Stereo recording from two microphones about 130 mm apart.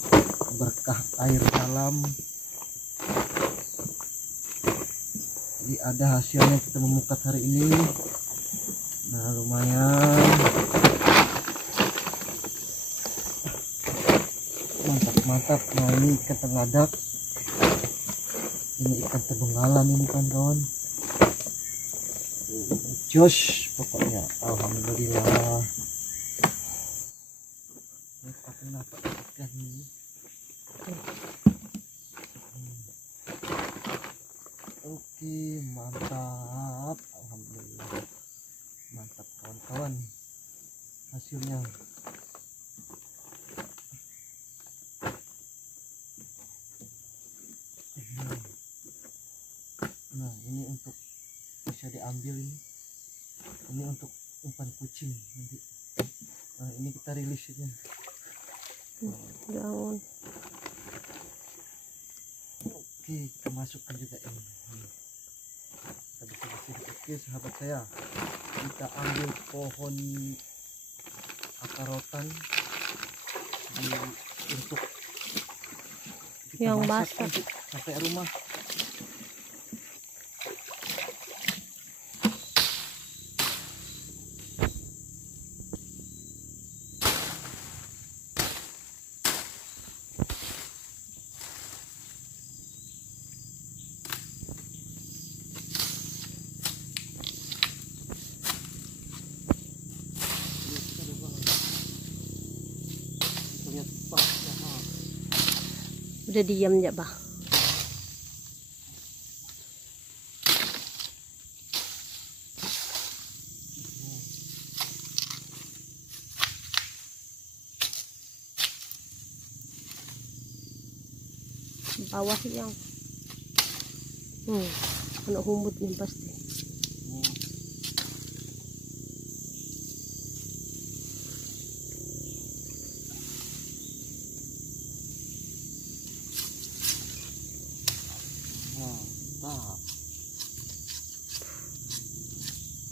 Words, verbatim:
berkah air dalam. Jadi ada hasilnya kita memukat hari ini. Nah lumayan, mantap-mantap. Nah ini ikan tenggadak, ini ikan tebenggalan ini kawan-kawan. Jos pokoknya, alhamdulillah. Ini kenapa ikan ini? Oke, mantap, alhamdulillah, mantap kawan-kawan hasilnya. Nah ini untuk bisa diambil ini. Ini untuk umpan kucing nanti. Nah ini kita rilisnya. Jangan. Oke, kita masukkan juga ini. Kita bisa bersih. Oke sahabat saya, kita ambil pohon akar rotan di, untuk yang basah sampai rumah. Udah diam ya bah. Bawah yang hmm, kena humut nih pasti.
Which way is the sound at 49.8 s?
45° left (ahead or behind).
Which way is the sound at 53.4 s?
35° left (ahead or behind).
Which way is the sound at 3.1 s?
20° left (ahead or behind).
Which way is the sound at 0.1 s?
30° left (ahead or behind).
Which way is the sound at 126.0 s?
Centre (ahead or behind).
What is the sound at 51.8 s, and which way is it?
Speech, 35° left (ahead or behind).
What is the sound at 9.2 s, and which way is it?
Cricket, 35° left (ahead or behind).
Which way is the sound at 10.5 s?
25° left (ahead or behind).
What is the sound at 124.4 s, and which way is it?
Speech, centre (ahead or behind).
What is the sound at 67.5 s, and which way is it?
Speech, 35° left (ahead or behind).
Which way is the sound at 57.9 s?
70° left (ahead or behind).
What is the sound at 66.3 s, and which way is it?
Rowboat, 65° left (ahead or behind).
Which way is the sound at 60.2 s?
40° left (ahead or behind).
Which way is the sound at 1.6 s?
15° left (ahead or behind).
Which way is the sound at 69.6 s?
35° left (ahead or behind).